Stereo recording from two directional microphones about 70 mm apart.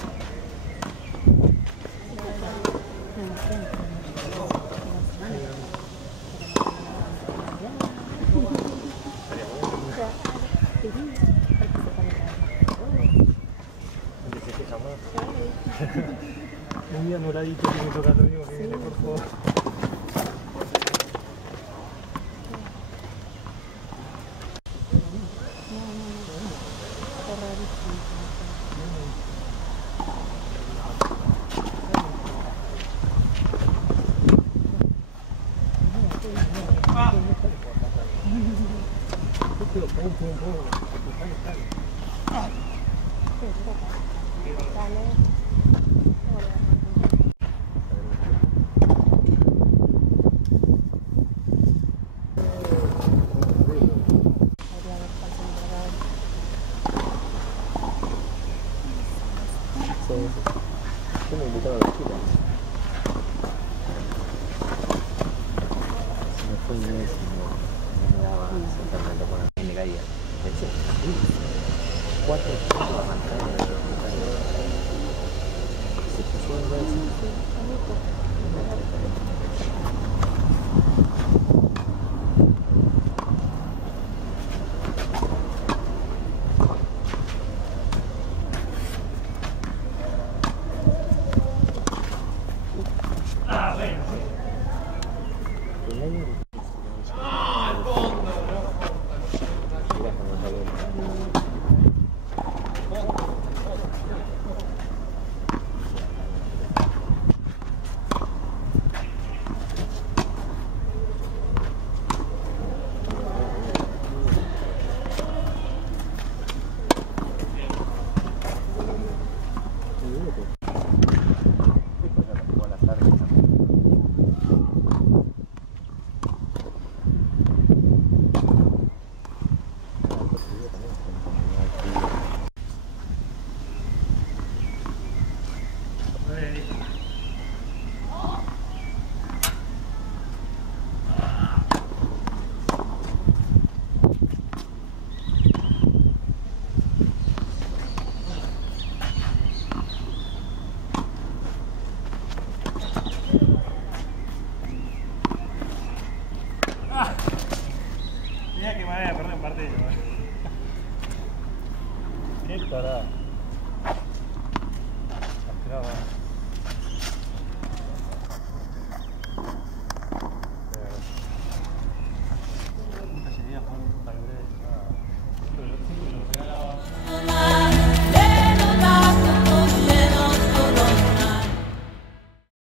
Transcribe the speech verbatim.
Un día no le ha dicho que me toca lo mismo, que viene, por favor. Yo me he invitado a las chicas. Se me fue el mes y no, no me daba sentarme a tomar. Y me caía. De hecho, sí. Cuatro chicos a mantener en el hospital. Se puso en el sitio. Mira que manera de perder un partido. Qué tarada.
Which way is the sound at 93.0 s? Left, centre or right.
Centre.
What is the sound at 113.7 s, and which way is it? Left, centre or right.
Music, centre.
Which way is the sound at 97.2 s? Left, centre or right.
Centre.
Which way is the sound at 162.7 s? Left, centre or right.
Left.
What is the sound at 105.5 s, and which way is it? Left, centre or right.
Walk, centre.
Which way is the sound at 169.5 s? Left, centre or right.
Centre.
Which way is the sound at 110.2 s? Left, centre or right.
Centre.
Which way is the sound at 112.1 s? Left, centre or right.
Centre.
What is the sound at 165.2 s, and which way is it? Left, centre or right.
Vehicle, centre.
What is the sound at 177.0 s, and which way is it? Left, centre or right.
Music, centre.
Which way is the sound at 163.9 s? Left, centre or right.
Centre.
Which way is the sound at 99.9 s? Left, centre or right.
Centre.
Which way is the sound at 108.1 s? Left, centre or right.
Centre.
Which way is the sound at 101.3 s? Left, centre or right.
Centre.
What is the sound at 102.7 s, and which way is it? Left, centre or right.
Bird, centre.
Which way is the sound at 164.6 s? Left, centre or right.
Centre.